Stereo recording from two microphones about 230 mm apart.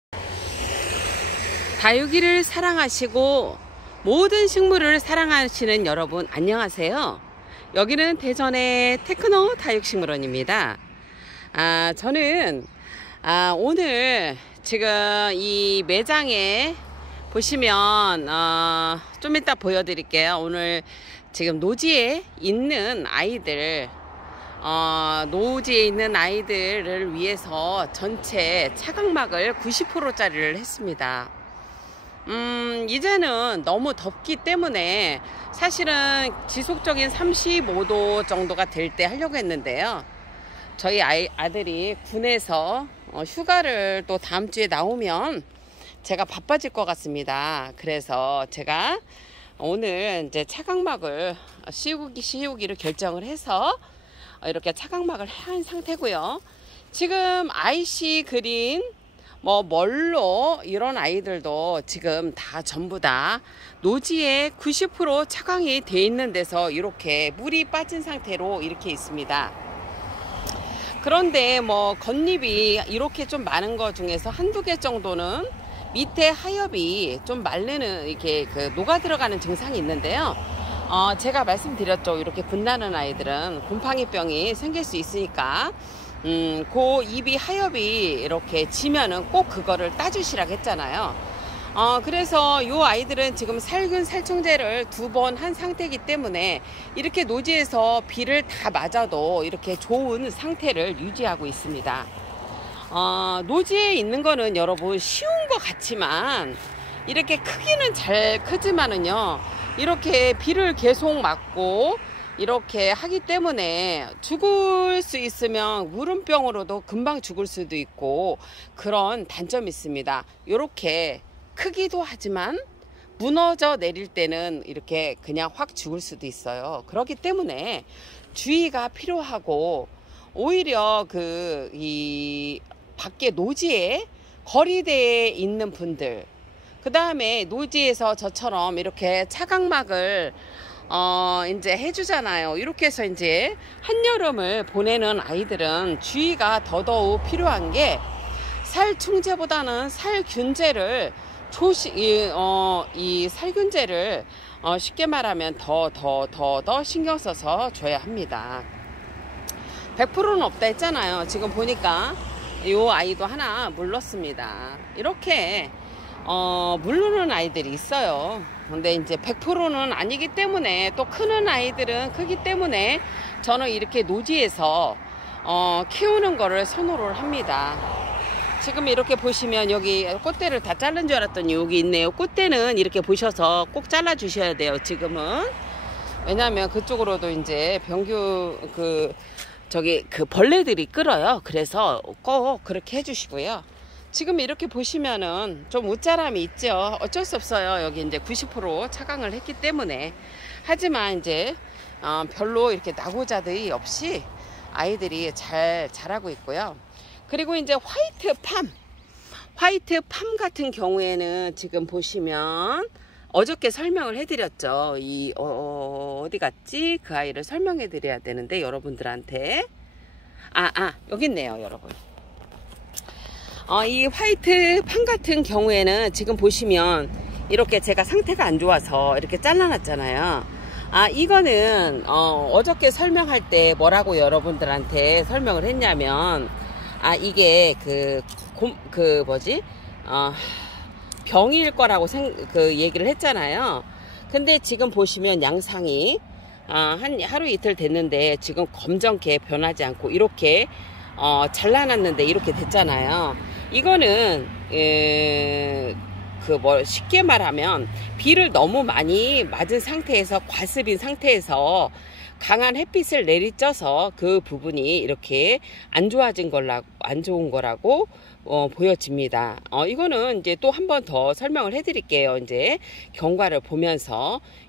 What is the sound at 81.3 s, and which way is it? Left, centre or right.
Speech, centre.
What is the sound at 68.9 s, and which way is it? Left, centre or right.
Speech, centre.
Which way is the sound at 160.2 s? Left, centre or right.
Centre.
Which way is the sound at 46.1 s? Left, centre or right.
Centre.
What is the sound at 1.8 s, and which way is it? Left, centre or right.
Speech, centre.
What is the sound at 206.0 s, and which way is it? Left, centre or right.
Speech, centre.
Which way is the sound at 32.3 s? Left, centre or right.
Centre.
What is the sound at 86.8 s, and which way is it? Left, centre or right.
Speech, centre.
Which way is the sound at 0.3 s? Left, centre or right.
Left.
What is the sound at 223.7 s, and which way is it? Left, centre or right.
Speech, centre.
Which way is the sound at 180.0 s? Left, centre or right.
Centre.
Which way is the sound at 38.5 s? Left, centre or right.
Centre.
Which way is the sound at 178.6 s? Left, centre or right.
Left.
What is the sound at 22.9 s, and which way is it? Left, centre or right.
Speech, centre.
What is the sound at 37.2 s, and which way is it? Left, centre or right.
Speech, left.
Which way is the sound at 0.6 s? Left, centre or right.
Left.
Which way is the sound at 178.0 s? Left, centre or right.
Left.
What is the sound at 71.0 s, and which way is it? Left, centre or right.
Speech, centre.